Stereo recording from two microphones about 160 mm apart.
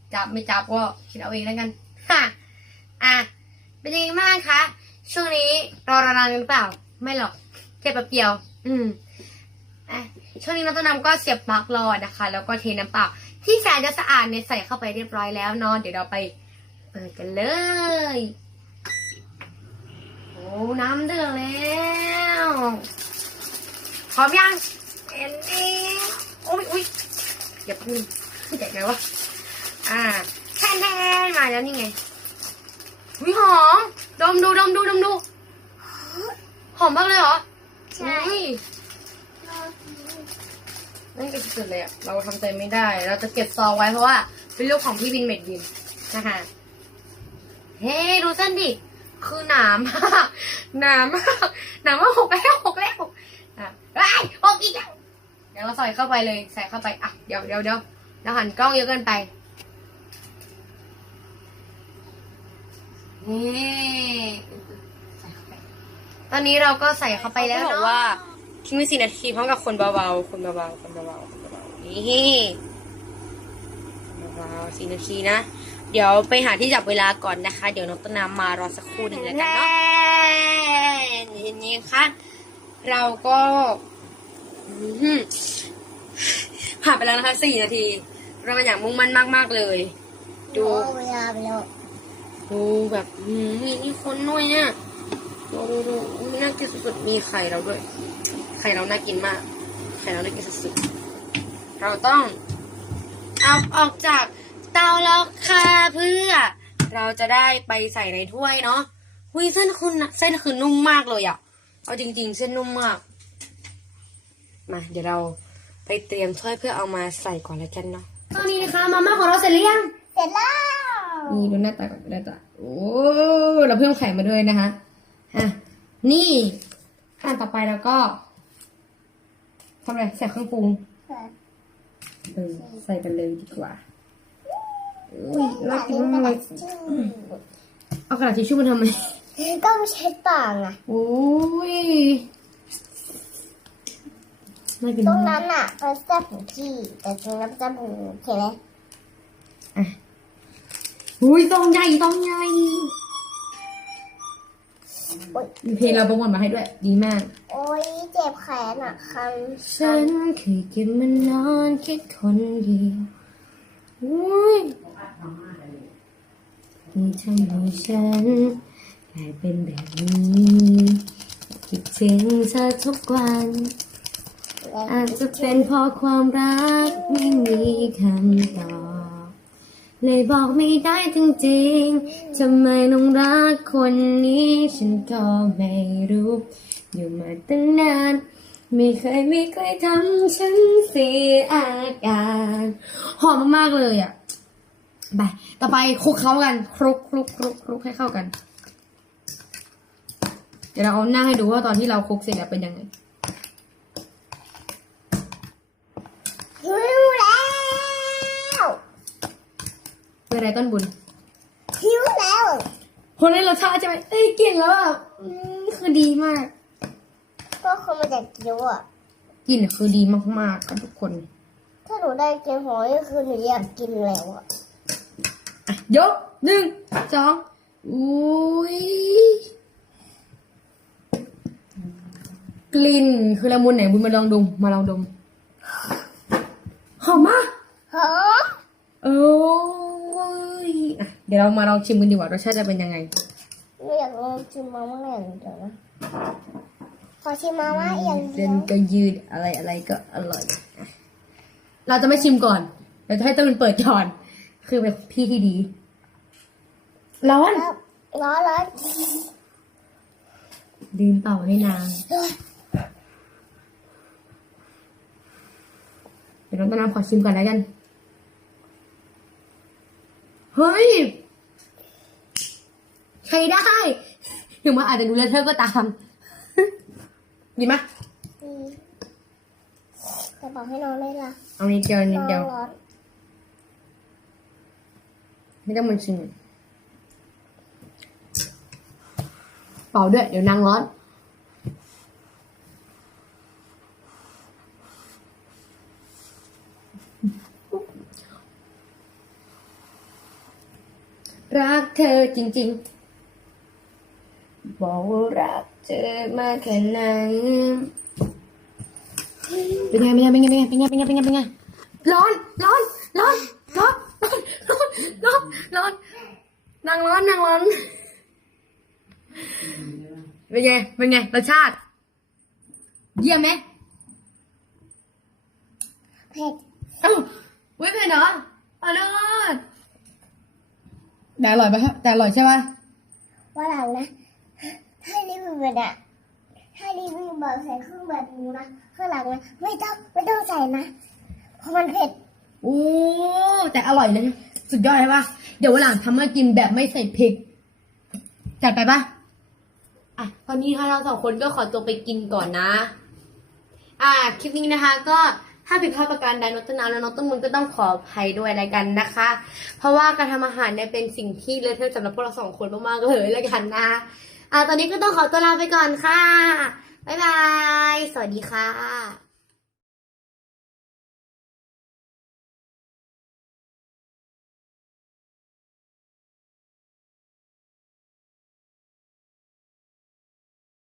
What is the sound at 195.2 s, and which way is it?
A woman's voice, 10° right (ahead or behind).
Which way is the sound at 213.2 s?
10° right (ahead or behind).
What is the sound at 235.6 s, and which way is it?
Wheeze, centre (ahead or behind).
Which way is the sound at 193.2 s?
10° right (ahead or behind).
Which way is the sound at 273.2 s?
15° right (ahead or behind).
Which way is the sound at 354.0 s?
Centre (ahead or behind).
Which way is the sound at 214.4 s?
15° right (ahead or behind).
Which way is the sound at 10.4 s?
5° left (ahead or behind).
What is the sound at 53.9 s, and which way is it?
A child's voice, 5° left (ahead or behind).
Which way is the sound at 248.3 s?
10° right (ahead or behind).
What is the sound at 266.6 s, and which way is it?
A woman's voice, 15° right (ahead or behind).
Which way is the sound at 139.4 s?
Centre (ahead or behind).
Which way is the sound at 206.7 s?
Centre (ahead or behind).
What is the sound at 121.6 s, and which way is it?
A woman's voice, 15° right (ahead or behind).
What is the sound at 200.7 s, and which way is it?
A woman's voice, 10° right (ahead or behind).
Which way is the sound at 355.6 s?
10° right (ahead or behind).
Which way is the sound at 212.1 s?
Centre (ahead or behind).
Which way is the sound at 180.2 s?
15° right (ahead or behind).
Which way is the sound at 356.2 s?
5° right (ahead or behind).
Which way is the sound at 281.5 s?
5° right (ahead or behind).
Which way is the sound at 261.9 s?
30° left (ahead or behind).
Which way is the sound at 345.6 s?
25° right (ahead or behind).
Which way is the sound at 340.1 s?
15° right (ahead or behind).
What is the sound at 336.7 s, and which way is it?
A woman's voice, centre (ahead or behind).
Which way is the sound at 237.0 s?
10° right (ahead or behind).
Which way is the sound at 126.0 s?
15° right (ahead or behind).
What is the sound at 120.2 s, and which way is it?
A child's voice, centre (ahead or behind).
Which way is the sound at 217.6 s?
5° left (ahead or behind).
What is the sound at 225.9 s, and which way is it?
Speech, 15° right (ahead or behind).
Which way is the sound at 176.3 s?
15° right (ahead or behind).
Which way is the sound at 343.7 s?
20° right (ahead or behind).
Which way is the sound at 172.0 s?
Centre (ahead or behind).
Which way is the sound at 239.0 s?
15° right (ahead or behind).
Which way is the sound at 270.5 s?
15° right (ahead or behind).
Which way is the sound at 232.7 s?
15° right (ahead or behind).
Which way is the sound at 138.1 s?
15° right (ahead or behind).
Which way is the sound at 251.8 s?
20° right (ahead or behind).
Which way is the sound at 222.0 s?
5° left (ahead or behind).